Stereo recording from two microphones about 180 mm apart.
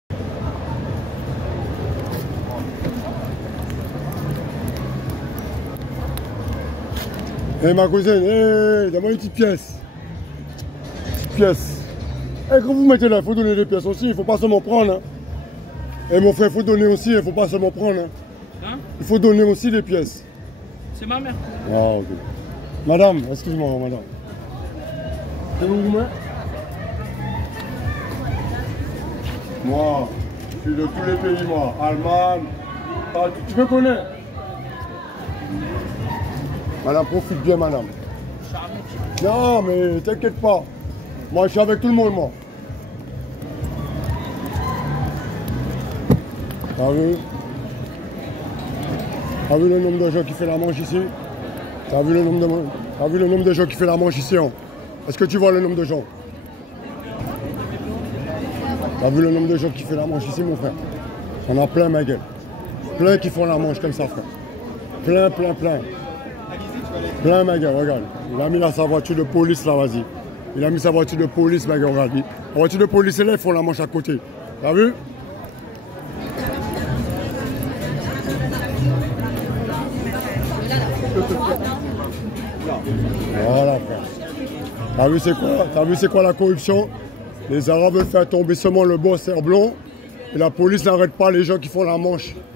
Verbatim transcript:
Eh ma cousine, eh, donne-moi une petite pièce. Petite pièce. Eh, quand vous mettez là, il faut donner des pièces aussi, il ne faut pas seulement prendre. Hein. Et mon frère, il faut donner aussi, il ne faut pas seulement prendre. Hein. Hein? Il faut donner aussi des pièces. C'est ma mère. Ah, ok. Madame, excuse-moi, madame. C'est où vous, moi, je suis de tous les pays, moi. Allemagne. Ah, tu, tu me connais? Madame, profite bien, madame. Non, mais t'inquiète pas. Moi, je suis avec tout le monde, moi. T'as vu? T'as vu le nombre de gens qui fait la manche ici? T'as vu le nombre de T'as vu le nombre de gens qui fait la manche ici? Hein? Est-ce que tu vois le nombre de gens? T'as vu le nombre de gens qui fait la manche ici, mon frère? On a plein, ma gueule. Plein qui font la manche comme ça, frère. Plein, plein, plein. Plein, ma gueule, regarde. Il a mis là sa voiture de police, là, vas-y. Il a mis sa voiture de police, ma gueule, regarde. La voiture de police, là, ils font la manche à côté. T'as vu? Voilà, frère. T'as vu c'est quoi? T'as vu c'est quoi la corruption? Les Arabes veulent faire tomber seulement le boss blond et la police n'arrête pas les gens qui font la manche.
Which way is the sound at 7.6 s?
50° left (ahead or behind).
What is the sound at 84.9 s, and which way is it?
Speech, 45° left (ahead or behind).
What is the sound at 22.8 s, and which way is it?
Speech, 35° left (ahead or behind).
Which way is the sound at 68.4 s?
35° left (ahead or behind).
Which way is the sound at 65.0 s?
55° left (ahead or behind).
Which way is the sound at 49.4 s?
45° left (ahead or behind).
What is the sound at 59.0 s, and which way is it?
Speech, 50° left (ahead or behind).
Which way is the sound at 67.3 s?
45° left (ahead or behind).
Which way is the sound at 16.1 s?
45° left (ahead or behind).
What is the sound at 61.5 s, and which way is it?
Speech, 45° left (ahead or behind).